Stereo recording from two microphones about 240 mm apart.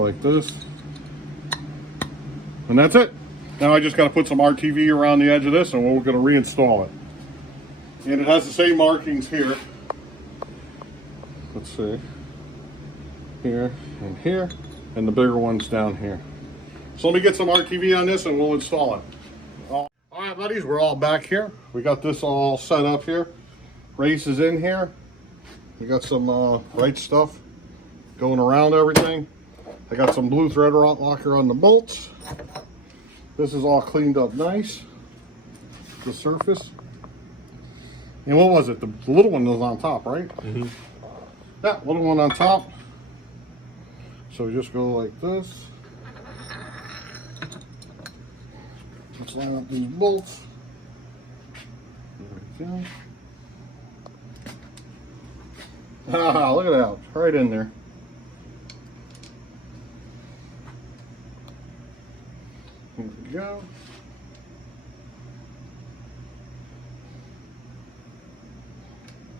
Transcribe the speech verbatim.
like this. And that's it. Now I just got to put some R T V around the edge of this and we're going to reinstall it. And it has the same markings here. Let's see. Here and here. And the bigger one's down here. So let me get some R T V on this and we'll install it. All right, buddies, we're all back here. We got this all set up here. Race is in here. We got some uh, right stuff going around everything. I got some blue thread locker on the bolts. This is all cleaned up nice. The surface. And what was it? The little one was on top, right? Mm-hmm. Yeah, little one on top. So we just go like this. Let's line up these bolts. There we go. Ah, look at that, right in there. Here we go.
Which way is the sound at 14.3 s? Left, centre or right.
Centre.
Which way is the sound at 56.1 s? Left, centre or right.
Centre.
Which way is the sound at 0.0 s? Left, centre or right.
Centre.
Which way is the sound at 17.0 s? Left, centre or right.
Centre.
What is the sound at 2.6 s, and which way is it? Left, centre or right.
Speech, centre.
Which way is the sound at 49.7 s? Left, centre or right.
Centre.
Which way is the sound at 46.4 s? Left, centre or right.
Centre.